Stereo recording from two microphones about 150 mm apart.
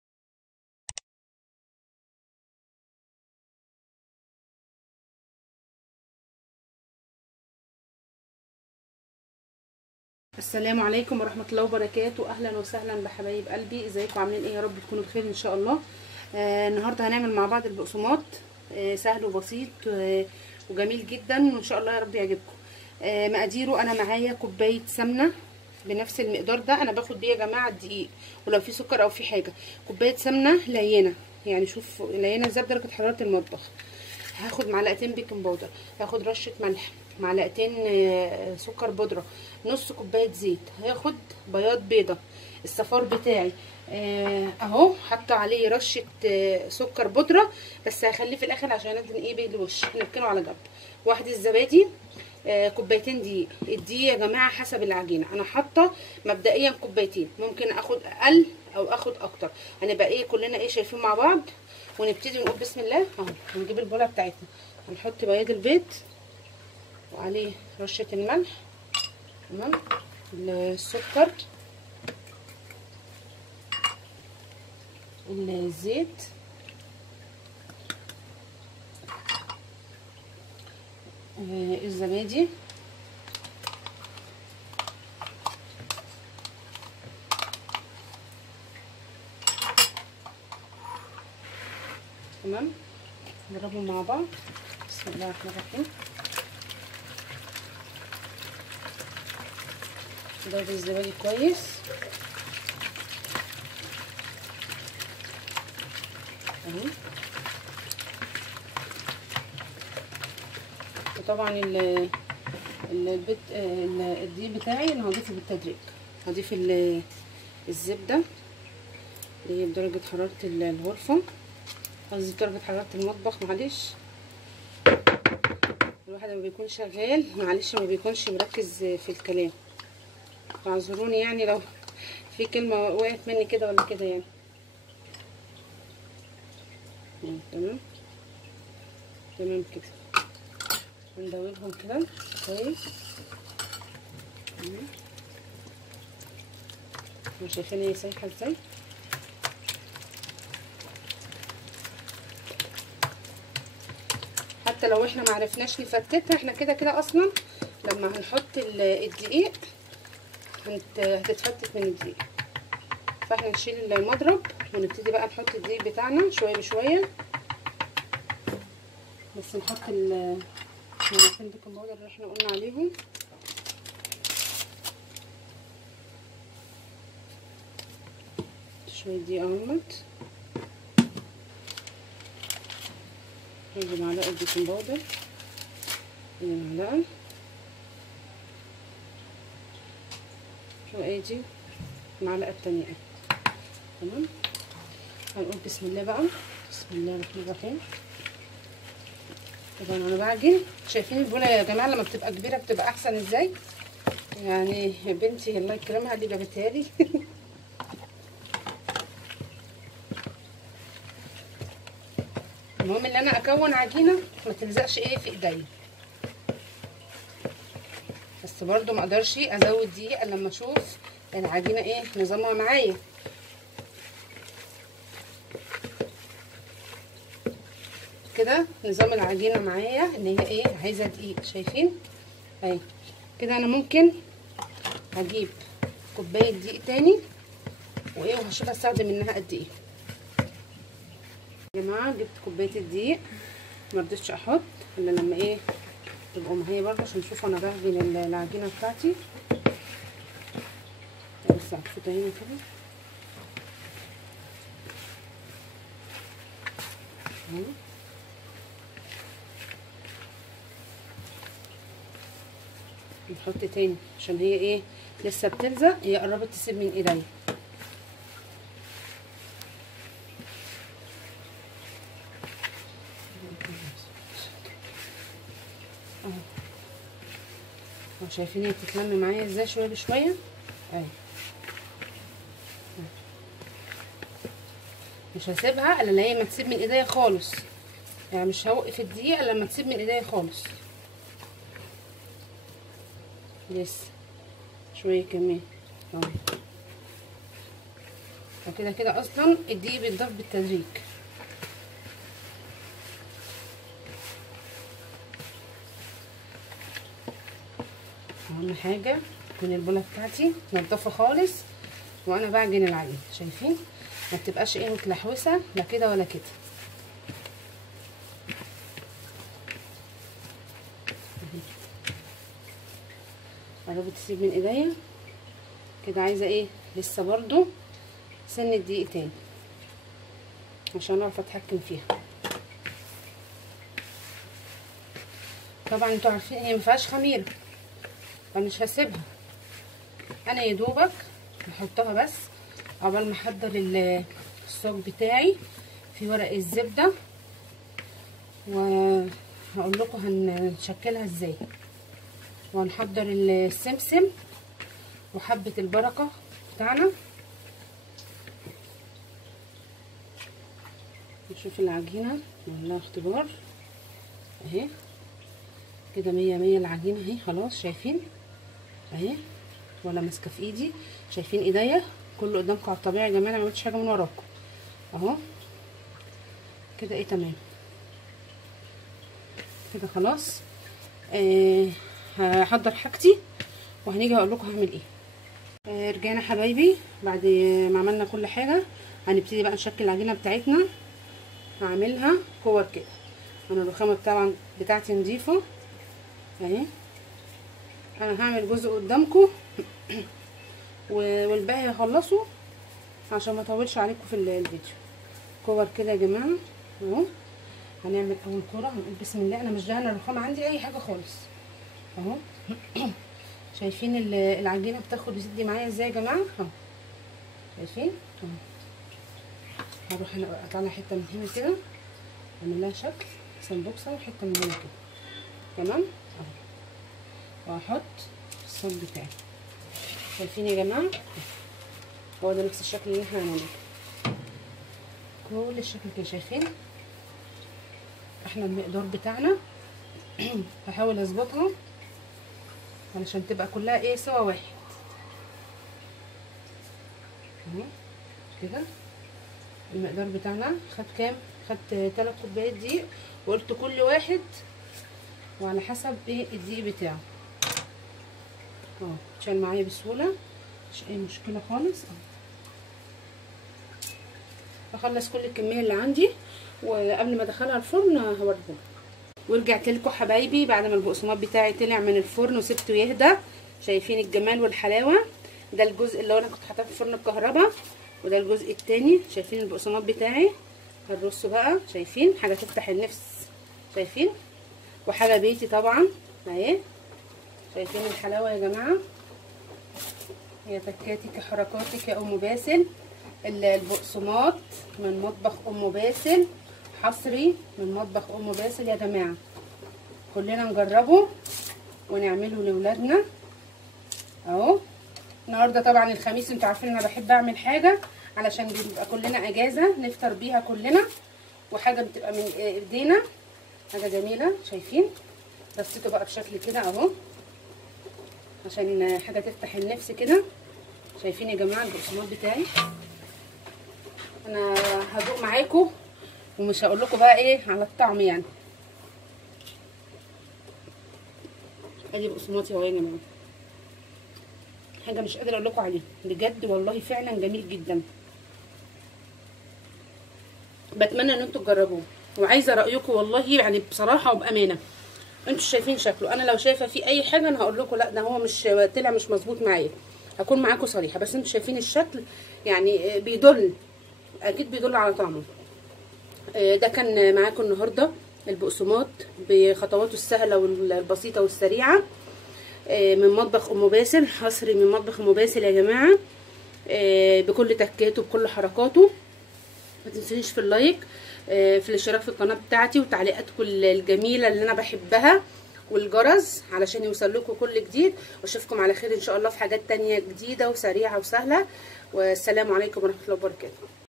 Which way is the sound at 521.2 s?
90° right.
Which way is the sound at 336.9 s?
90° right.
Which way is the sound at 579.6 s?
10° left (ahead or behind).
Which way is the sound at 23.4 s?
65° right (ahead or behind).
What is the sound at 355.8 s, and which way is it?
Speech, 90° right.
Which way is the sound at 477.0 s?
65° right (ahead or behind).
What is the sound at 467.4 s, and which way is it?
Speech, 40° right (ahead or behind).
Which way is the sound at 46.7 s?
75° right (ahead or behind).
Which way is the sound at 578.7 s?
20° left (ahead or behind).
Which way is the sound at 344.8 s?
85° right.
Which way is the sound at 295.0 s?
60° right (ahead or behind).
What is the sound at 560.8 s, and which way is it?
A woman's voice, 20° right (ahead or behind).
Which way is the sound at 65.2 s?
55° right (ahead or behind).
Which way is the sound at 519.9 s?
75° right (ahead or behind).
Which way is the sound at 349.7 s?
65° right (ahead or behind).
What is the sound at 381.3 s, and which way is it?
Speech, 55° right (ahead or behind).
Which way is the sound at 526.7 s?
70° right (ahead or behind).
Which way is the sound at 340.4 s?
80° right.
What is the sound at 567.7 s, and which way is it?
Speech, 20° left (ahead or behind).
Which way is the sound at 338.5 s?
90° right.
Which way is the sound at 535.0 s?
55° right (ahead or behind).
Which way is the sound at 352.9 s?
85° right.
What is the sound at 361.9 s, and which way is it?
Speech, 70° right (ahead or behind).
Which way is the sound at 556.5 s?
25° right (ahead or behind).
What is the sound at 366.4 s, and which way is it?
Speech, 70° right (ahead or behind).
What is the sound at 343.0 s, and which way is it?
Speech, 85° right.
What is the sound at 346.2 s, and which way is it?
Speech, 65° right (ahead or behind).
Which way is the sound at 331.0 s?
60° right (ahead or behind).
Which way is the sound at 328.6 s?
65° right (ahead or behind).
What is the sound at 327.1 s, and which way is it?
Speech, 75° right (ahead or behind).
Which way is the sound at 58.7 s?
75° right (ahead or behind).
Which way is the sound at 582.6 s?
15° left (ahead or behind).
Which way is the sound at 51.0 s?
75° right (ahead or behind).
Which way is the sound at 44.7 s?
75° right (ahead or behind).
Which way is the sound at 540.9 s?
40° right (ahead or behind).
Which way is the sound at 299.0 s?
90° right.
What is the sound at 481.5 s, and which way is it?
Speech, 70° right (ahead or behind).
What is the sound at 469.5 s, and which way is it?
A woman's voice, 50° right (ahead or behind).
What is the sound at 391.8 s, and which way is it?
Speech, 70° right (ahead or behind).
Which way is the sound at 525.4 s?
15° right (ahead or behind).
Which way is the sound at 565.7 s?
5° left (ahead or behind).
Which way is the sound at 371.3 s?
60° right (ahead or behind).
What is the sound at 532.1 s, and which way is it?
Speech, 45° right (ahead or behind).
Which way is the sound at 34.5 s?
90° right.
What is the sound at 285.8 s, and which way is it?
Speech, 75° right (ahead or behind).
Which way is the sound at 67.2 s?
90° right.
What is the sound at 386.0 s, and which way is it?
Speech, 60° right (ahead or behind).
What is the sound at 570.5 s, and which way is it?
Speech, 5° left (ahead or behind).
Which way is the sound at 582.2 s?
5° left (ahead or behind).